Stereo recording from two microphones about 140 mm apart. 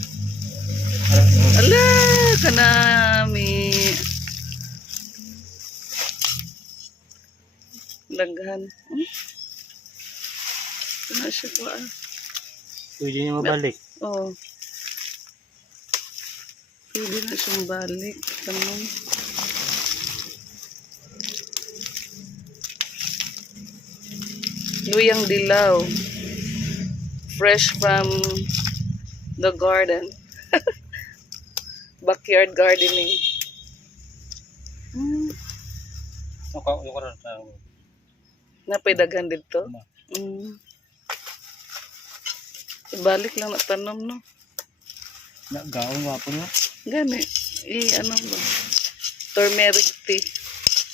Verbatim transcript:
Ala, kanami. Langgahan. Hmm? Ano siya po ah. Pwede niya mabalik. Oo. Oh. Pwede na siyang balik. Tanong. Luyang dilaw. Fresh from the garden. Backyard gardening. Hmm. Napay-daghan dito? Hmm. Ibalik lang na tanom, no? Nagaon nga po, no? Gani. I, ano ba? Turmeric tea.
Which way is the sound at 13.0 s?
25° right (ahead or behind).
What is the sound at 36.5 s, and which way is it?
Speech, 15° left (ahead or behind).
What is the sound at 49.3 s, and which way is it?
Speech, 15° left (ahead or behind).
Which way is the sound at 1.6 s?
10° left (ahead or behind).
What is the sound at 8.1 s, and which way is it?
Speech, 5° left (ahead or behind).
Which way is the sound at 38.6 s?
5° left (ahead or behind).